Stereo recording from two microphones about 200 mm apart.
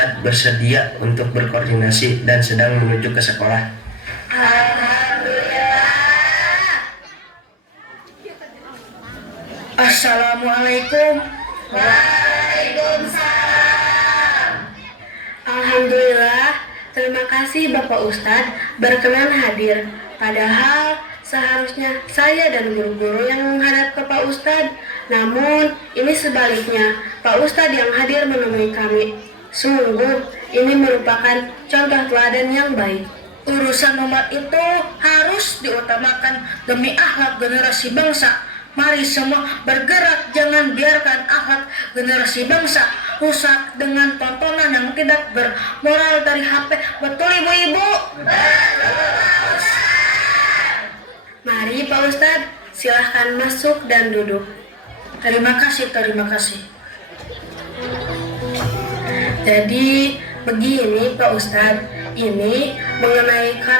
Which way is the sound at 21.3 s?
50° left (ahead or behind).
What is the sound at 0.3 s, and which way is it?
A man's voice, 50° left (ahead or behind).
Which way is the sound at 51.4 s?
50° left (ahead or behind).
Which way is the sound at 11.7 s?
50° left (ahead or behind).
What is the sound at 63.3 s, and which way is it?
Speech, 50° left (ahead or behind).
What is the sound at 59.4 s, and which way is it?
Speech, 50° left (ahead or behind).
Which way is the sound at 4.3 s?
50° left (ahead or behind).